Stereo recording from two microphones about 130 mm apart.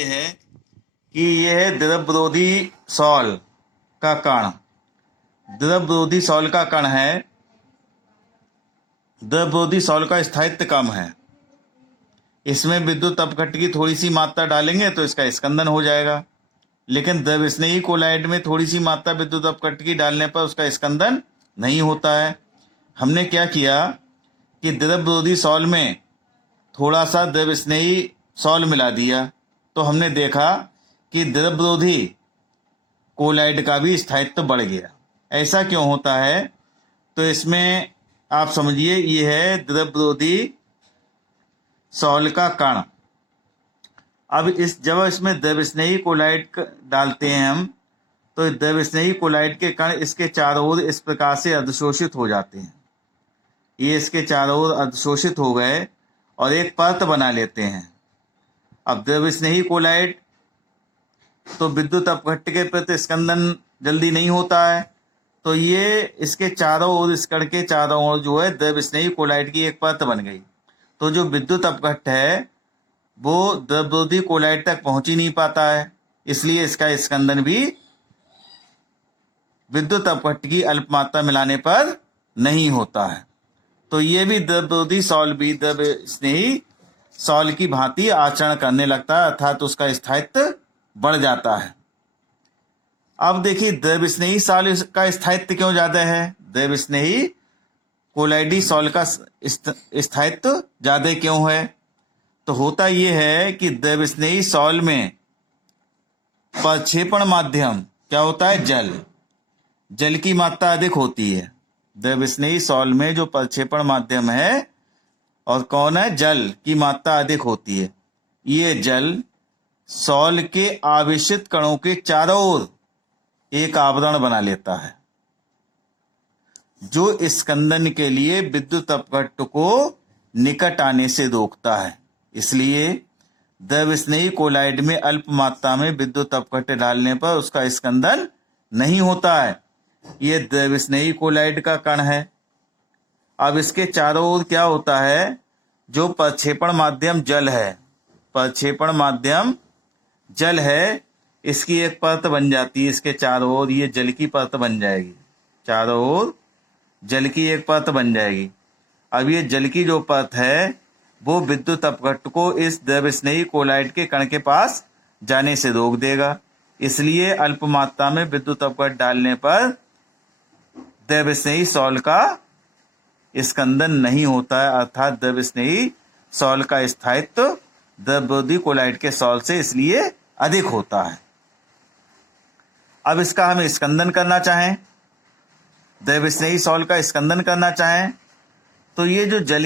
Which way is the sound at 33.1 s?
35° right (ahead or behind).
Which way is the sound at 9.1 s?
30° right (ahead or behind).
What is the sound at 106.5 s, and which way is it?
A man's voice, 35° right (ahead or behind).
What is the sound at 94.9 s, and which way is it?
A man's voice, 40° right (ahead or behind).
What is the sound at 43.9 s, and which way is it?
Speech, 30° right (ahead or behind).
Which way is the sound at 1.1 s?
25° right (ahead or behind).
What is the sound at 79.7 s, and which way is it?
Speech, 30° right (ahead or behind).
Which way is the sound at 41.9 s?
30° right (ahead or behind).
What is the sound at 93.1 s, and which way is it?
Speech, 30° right (ahead or behind).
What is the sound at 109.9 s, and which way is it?
A man's voice, 40° right (ahead or behind).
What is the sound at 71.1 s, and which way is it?
Speech, 30° right (ahead or behind).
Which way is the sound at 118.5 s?
30° right (ahead or behind).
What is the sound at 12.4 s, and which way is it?
Speech, 35° right (ahead or behind).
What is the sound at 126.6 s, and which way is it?
Speech, 30° right (ahead or behind).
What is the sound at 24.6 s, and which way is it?
Speech, 35° right (ahead or behind).